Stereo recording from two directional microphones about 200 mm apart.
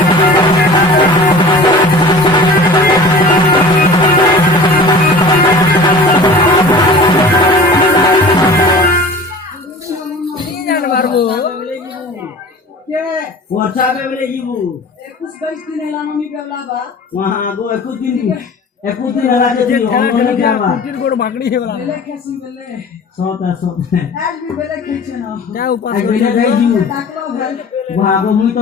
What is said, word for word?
वर्षा बेबले जीवू একুশ বাইশ দিন এলাম আমি বেবলাবা वहां गो একুশ दिन একুশ दिन हला जे हमने क्या बा तीन गोड़ भागड़ी है वाला बेले खेसु बेले सौता सौता आज भी बेले खेचे ना क्या उपास कर जाई जीवू वहां गो मुई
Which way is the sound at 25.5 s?
45° left (ahead or behind).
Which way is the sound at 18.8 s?
45° left (ahead or behind).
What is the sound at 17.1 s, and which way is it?
A man's voice, 45° left (ahead or behind).